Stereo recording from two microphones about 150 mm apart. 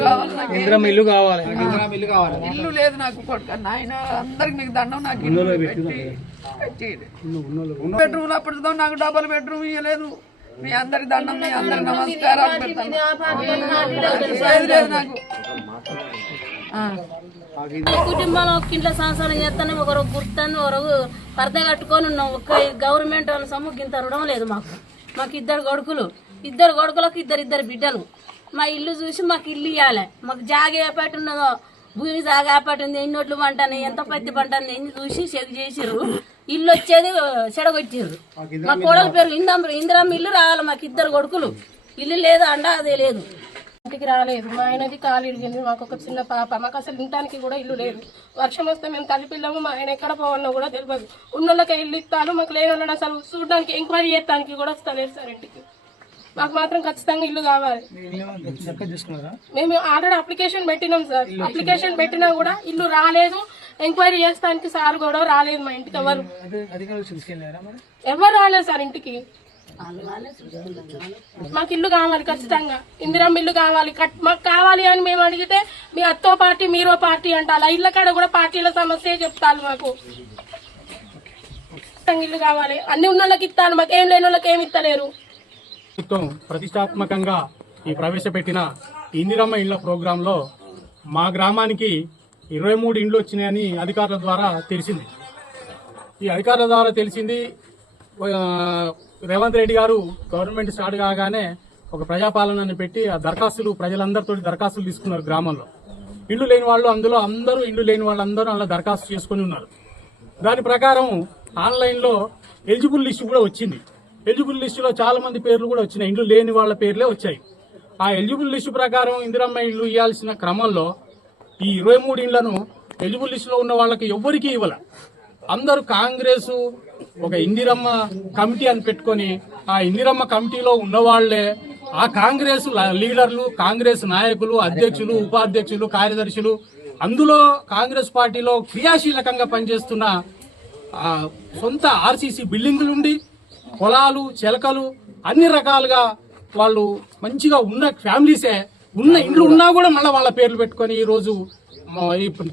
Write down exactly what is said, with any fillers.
ఇంద్రం ఇల్లు కావాలి, ఇంద్రం ఇల్లు కావాలి. ఇల్లు లేదు నాకు కొడుకు నాయన, అందరికి మీకు దండం. నాకు బెడ్రూమ్ అప్పుడు నాకు డబల్ బెడ్రూమ్ ఇవ్వలేదు. మీ అందరికి దండం, మీ అందరికి నమస్కారాలు పెడతాను. నాకు కుటుంబంలో ఒక్కింట్లో సంవత్సరం చేస్తాను, ఒకరు గుర్తాను, ఒకరు పరద కట్టుకొని ఉన్నాం. ఒక గవర్నమెంట్ వాళ్ళ సొమ్ము గింత రుణం లేదు మాకు. మాకు ఇద్దరు కొడుకులు, ఇద్దరు కొడుకులకు ఇద్దరు ఇద్దరు బిడ్డలు. మా ఇల్లు చూసి మాకు ఇల్లు ఇవ్వాలి. మాకు జాగ ఏపాటి ఉన్నదో, భూమి జాగ ఏపాటి ఉంది, ఎన్ని నోట్లు పంటాను, ఎంత పత్తి పంటాను, ఎన్ని చూసి చెక్ చేసిర్రు. ఇల్లు వచ్చేది చెడగొట్టిర్రు. మా కోడల పేరు ఇందం ఇందిరమ్మ ఇల్లు రావాలి. మాకు ఇద్దరు కొడుకులు, ఇల్లు లేదు, అండ అదే లేదు. ఇంటికి రాలేదు. మా ఆయనది కాలు ఇరిగింది. మాకు ఒక చిన్న పాప. మాకు అసలు ఇంటానికి కూడా ఇల్లు లేదు. వర్షం వస్తే మేము తల్లిపిల్లము. మా ఆయన ఎక్కడ పోవాలన్నా కూడా తెలియదు. ఉన్నోళ్ళకి ఇల్లు ఇస్తాను, మాకు లేని వాళ్ళని అసలు చూడడానికి ఎంక్వైరీ చేయడానికి కూడా వస్తలేదు సార్ ఇంటికి. మాకు మాత్రం ఖచ్చితంగా ఇల్లు కావాలి. మేము ఆల్రెడీ అప్లికేషన్ పెట్టినాం సార్. అప్లికేషన్ పెట్టినా కూడా ఇల్లు రాలేదు. ఎంక్వైరీ చేస్తానికి సార్ కూడా రాలేదు. మా ఇంటికి ఎవరు ఎవరు రాలేదు సార్ ఇంటికి. మాకు ఇల్లు కావాలి ఖచ్చితంగా. ఇందిరమ్మ ఇల్లు కావాలి. మాకు కావాలి అని మేము అడిగితే మీ అత్తో పార్టీ మీరో పార్టీ అంటారు. ఇళ్ళ కాడ కూడా పార్టీల సమస్య చెప్తారు. మాకు ఇల్లు కావాలి. అన్ని ఉన్న వాళ్ళకి ఇస్తాను, మాకు ఏం లేని వాళ్ళకి ఏమి ఇస్తలేరు. ప్రభుత్వం ప్రతిష్టాత్మకంగా ఈ ప్రవేశపెట్టిన ఇందిరమ్మ ఇళ్ల ప్రోగ్రామ్ లో మా గ్రామానికి ఇరవై మూడు ఇండ్లు వచ్చినాయని అధికారుల ద్వారా తెలిసింది. ఈ అధికారుల ద్వారా తెలిసింది రేవంత్ రెడ్డి గారు గవర్నమెంట్ స్టార్ట్ కాగానే ఒక ప్రజాపాలనని పెట్టి ఆ దరఖాస్తులు ప్రజలందరితో దరఖాస్తులు తీసుకున్నారు. గ్రామంలో ఇల్లు లేని వాళ్ళు అందులో అందరూ ఇల్లు లేని వాళ్ళందరూ అలా దరఖాస్తు చేసుకుని ఉన్నారు. దాని ప్రకారం ఆన్లైన్లో ఎలిజిబుల్ లిస్టు కూడా వచ్చింది. ఎలిజిబుల్ లిస్టులో చాలా మంది పేర్లు కూడా వచ్చినాయి. ఇండ్లు లేని వాళ్ళ పేర్లే వచ్చాయి. ఆ ఎలిజిబుల్ లిస్టు ప్రకారం ఇందిరమ్మ ఇల్లు ఇవ్వాల్సిన క్రమంలో ఈ ఇరవై మూడు ఇండ్లను ఎలిజిబుల్ లిస్టులో ఉన్న వాళ్ళకి ఎవ్వరికీ ఇవ్వాల. అందరూ కాంగ్రెస్ ఒక ఇందిరమ్మ కమిటీ అని పెట్టుకొని ఆ ఇందిరమ్మ కమిటీలో ఉన్నవాళ్లే ఆ కాంగ్రెస్ లీడర్లు, కాంగ్రెస్ నాయకులు, అధ్యక్షులు, ఉపాధ్యక్షులు, కార్యదర్శులు, అందులో కాంగ్రెస్ పార్టీలో క్రియాశీలకంగా పనిచేస్తున్న సొంత ఆర్సీసీ బిల్డింగులుండి పొలాలు, చెలకలు అన్ని రకాలుగా వాళ్ళు మంచిగా ఉన్న ఫ్యామిలీసే ఉన్న ఇండ్లు ఉన్నా కూడా మళ్ళీ వాళ్ళ పేర్లు పెట్టుకొని ఈరోజు ఈ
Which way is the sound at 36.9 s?
5° left (ahead or behind).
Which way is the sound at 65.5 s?
35° left (ahead or behind).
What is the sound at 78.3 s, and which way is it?
Speech, 25° left (ahead or behind).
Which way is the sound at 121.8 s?
Centre (ahead or behind).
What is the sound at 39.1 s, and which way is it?
Speech, 5° left (ahead or behind).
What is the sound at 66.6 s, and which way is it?
Speech, 90° left.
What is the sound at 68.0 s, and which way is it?
A woman's voice, 35° left (ahead or behind).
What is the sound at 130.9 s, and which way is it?
A man's voice, 5° left (ahead or behind).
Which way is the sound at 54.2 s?
30° left (ahead or behind).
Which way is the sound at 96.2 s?
10° left (ahead or behind).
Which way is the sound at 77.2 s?
30° left (ahead or behind).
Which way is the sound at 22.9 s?
30° left (ahead or behind).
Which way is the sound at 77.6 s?
5° left (ahead or behind).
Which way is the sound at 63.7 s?
30° left (ahead or behind).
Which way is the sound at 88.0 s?
5° left (ahead or behind).